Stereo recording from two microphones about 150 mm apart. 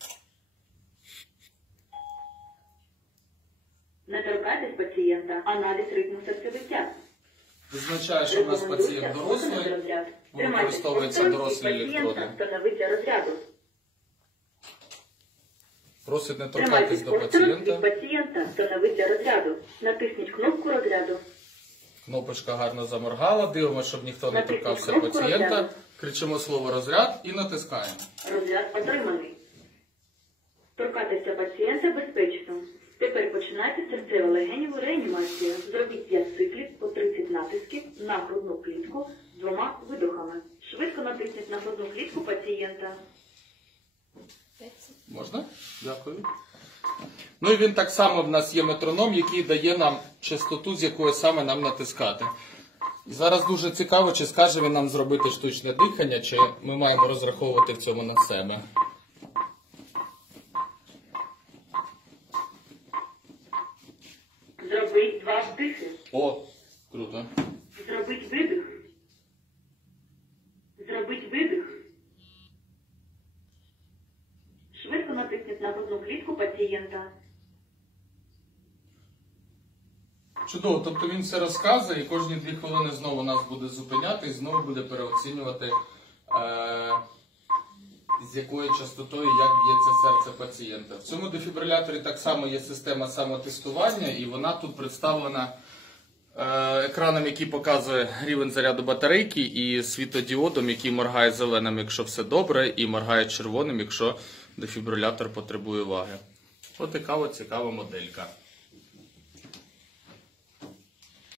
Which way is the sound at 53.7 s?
40° left (ahead or behind).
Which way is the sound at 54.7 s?
75° left (ahead or behind).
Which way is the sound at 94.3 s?
Centre (ahead or behind).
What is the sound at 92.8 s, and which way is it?
A man's voice, 20° right (ahead or behind).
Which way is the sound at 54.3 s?
55° left (ahead or behind).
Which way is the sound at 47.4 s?
10° right (ahead or behind).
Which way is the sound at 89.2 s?
15° right (ahead or behind).